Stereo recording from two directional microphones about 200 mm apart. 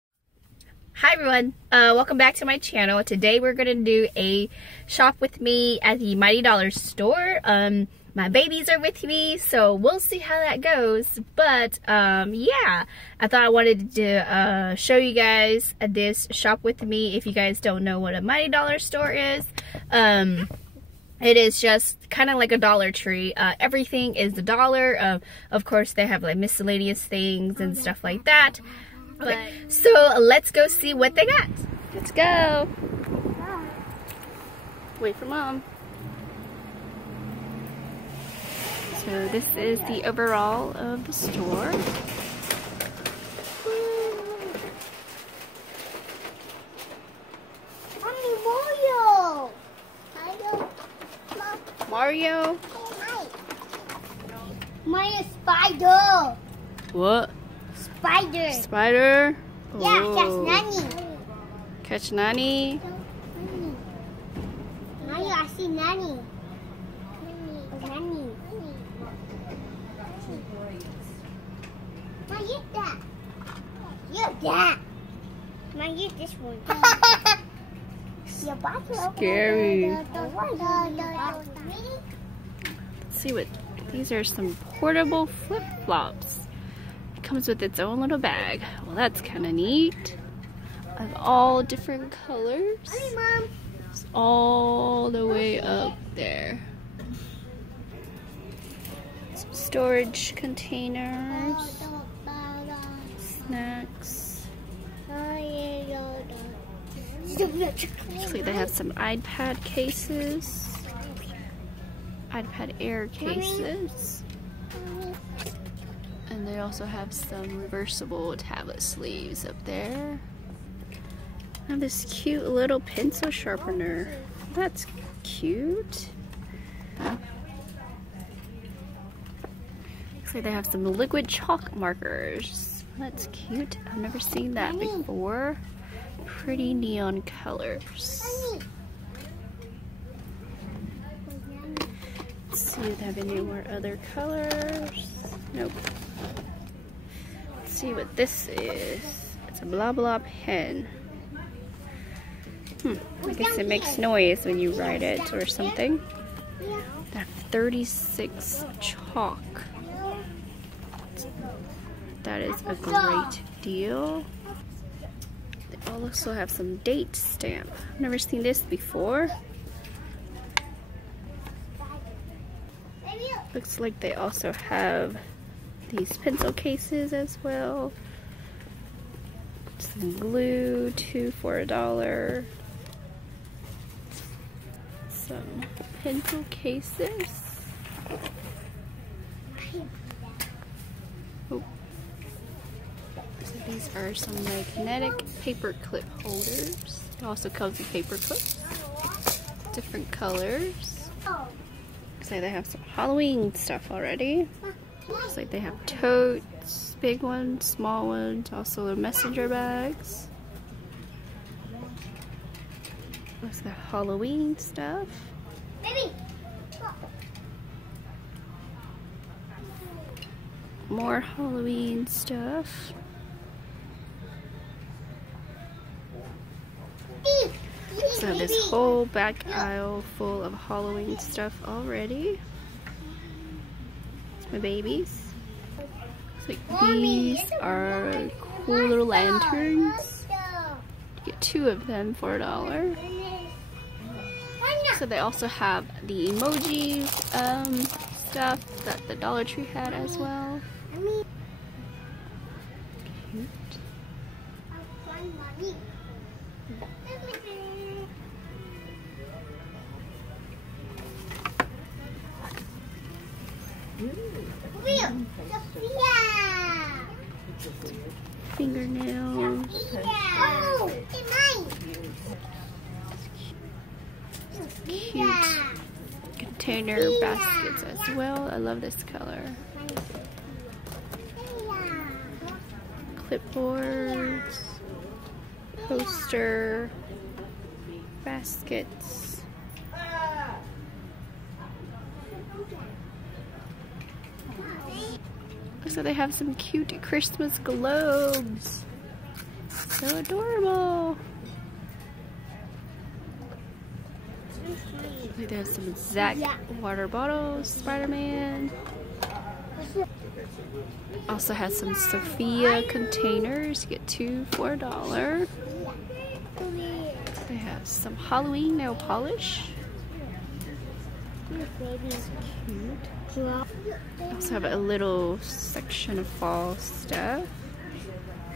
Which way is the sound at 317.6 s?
5° right (ahead or behind).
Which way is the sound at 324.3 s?
Centre (ahead or behind).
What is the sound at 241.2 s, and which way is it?
Speech, 5° right (ahead or behind).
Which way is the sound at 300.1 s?
5° right (ahead or behind).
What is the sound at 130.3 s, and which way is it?
Speech, 10° right (ahead or behind).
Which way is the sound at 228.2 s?
Centre (ahead or behind).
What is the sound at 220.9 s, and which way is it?
A child's voice, centre (ahead or behind).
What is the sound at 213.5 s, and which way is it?
A child's voice, 5° right (ahead or behind).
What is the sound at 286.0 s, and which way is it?
Speech, centre (ahead or behind).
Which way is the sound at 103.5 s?
Centre (ahead or behind).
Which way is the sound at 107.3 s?
45° right (ahead or behind).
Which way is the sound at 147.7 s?
5° right (ahead or behind).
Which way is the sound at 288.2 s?
Centre (ahead or behind).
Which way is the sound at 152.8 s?
5° right (ahead or behind).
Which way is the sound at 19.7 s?
5° left (ahead or behind).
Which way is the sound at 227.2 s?
30° right (ahead or behind).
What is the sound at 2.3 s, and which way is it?
Speech, centre (ahead or behind).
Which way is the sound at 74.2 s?
25° left (ahead or behind).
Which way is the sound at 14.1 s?
5° left (ahead or behind).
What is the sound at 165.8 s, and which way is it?
A woman's voice, 5° right (ahead or behind).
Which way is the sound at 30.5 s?
5° right (ahead or behind).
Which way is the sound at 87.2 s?
5° right (ahead or behind).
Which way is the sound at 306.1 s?
5° right (ahead or behind).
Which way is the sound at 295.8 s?
5° right (ahead or behind).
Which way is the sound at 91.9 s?
40° left (ahead or behind).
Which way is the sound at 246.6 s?
20° right (ahead or behind).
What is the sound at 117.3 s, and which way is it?
Speech, centre (ahead or behind).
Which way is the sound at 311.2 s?
Centre (ahead or behind).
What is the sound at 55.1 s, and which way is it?
A child's voice, 20° left (ahead or behind).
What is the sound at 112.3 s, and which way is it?
Speech, centre (ahead or behind).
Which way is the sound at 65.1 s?
15° left (ahead or behind).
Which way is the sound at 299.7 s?
15° right (ahead or behind).